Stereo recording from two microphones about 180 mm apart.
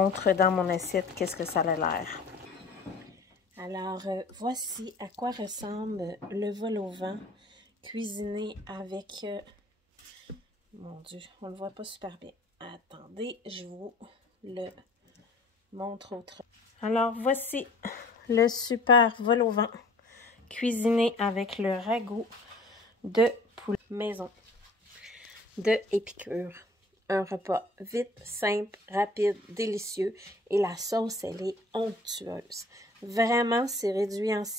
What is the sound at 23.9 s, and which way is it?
Speech, 10° right (ahead or behind).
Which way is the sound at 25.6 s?
5° right (ahead or behind).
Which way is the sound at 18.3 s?
20° left (ahead or behind).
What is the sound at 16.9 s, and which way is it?
Speech, 5° left (ahead or behind).